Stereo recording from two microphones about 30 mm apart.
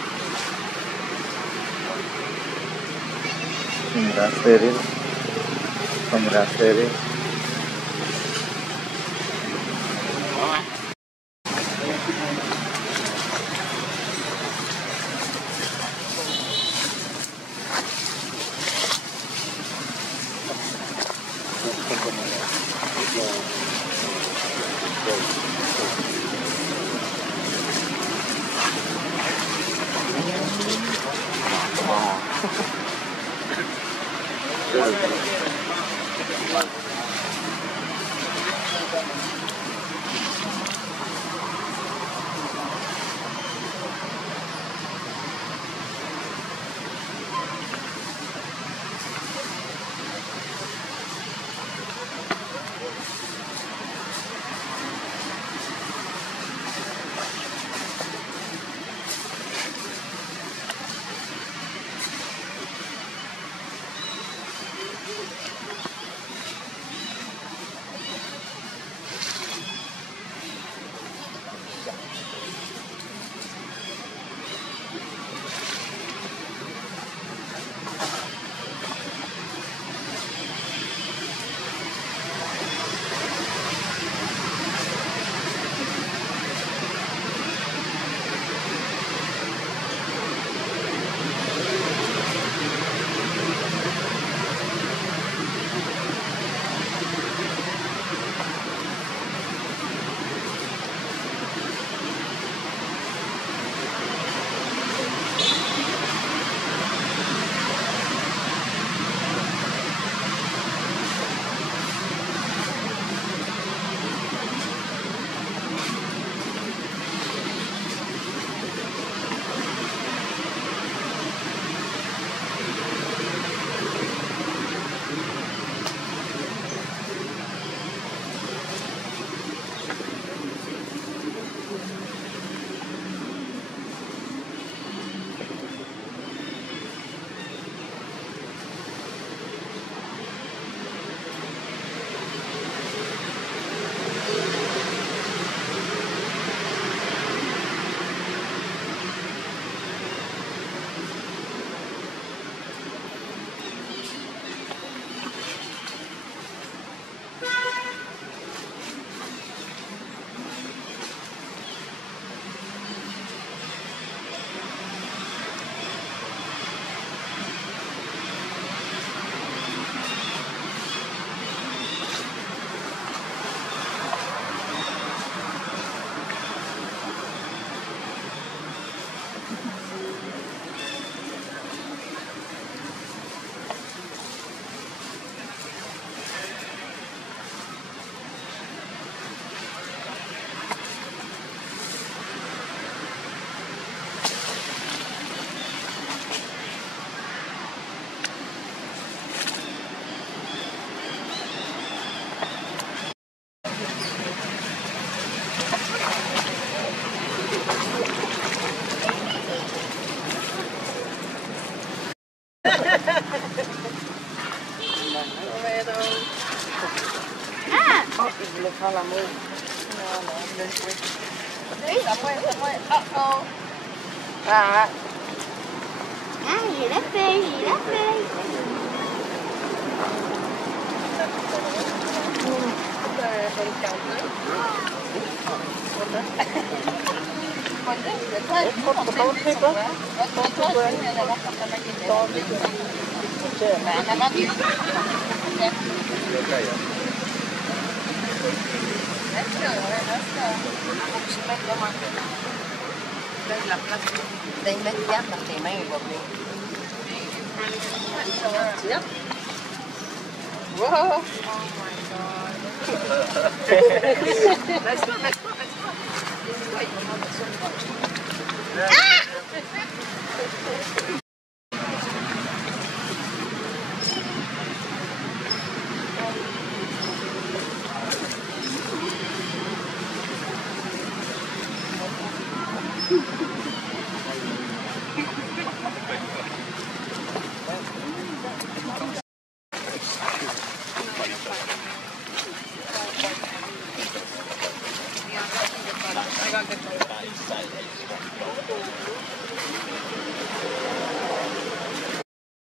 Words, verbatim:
Pemirsa steril, pemirsa steril. Vad är det? Ah! Oh, det ville falla mot. Ja, nej, det är inte. Uh-oh. Ah. Ah, girafe, girafe. Det där är helt kanten. Den med jämna till mig går bli. Ja. Wow. Oh my god. Let's go, let's go, let's go. This is why you have so much. Ah!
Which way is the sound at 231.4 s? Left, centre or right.
Centre.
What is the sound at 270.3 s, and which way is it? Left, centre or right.
Speech, centre.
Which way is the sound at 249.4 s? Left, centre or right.
Centre.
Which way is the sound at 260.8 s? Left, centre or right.
Centre.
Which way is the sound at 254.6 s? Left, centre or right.
Centre.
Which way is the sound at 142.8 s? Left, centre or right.
Centre.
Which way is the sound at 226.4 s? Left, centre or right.
Right.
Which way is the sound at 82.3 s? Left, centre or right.
Centre.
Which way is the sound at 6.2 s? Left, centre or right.
Centre.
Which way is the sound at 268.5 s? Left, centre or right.
Centre.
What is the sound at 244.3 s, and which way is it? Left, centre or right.
Speech, centre.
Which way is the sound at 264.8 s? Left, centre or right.
Centre.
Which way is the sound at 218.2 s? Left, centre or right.
Right.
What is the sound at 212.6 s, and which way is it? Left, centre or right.
Hubbub, centre.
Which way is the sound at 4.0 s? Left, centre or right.
Centre.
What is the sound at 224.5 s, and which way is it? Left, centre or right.
Speech, centre.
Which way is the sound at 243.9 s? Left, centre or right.
Centre.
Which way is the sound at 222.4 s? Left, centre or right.
Centre.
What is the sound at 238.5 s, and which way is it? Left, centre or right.
Speech, centre.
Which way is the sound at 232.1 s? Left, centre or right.
Centre.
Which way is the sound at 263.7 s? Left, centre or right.
Centre.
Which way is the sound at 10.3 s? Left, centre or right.
Right.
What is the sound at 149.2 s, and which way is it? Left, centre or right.
Vehicle, centre.